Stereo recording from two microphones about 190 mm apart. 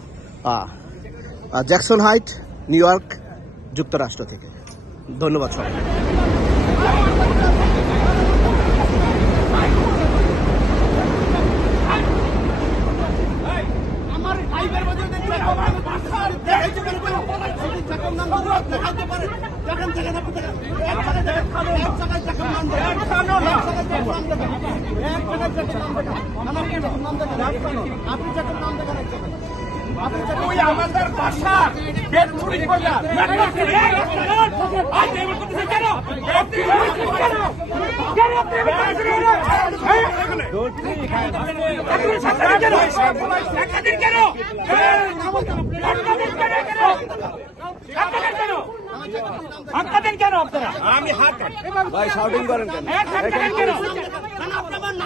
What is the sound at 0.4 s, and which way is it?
A man's voice, 10° right (ahead or behind).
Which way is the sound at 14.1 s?
5° right (ahead or behind).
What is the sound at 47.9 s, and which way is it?
Chatter, centre (ahead or behind).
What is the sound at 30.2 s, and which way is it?
Speech, centre (ahead or behind).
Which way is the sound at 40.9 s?
Centre (ahead or behind).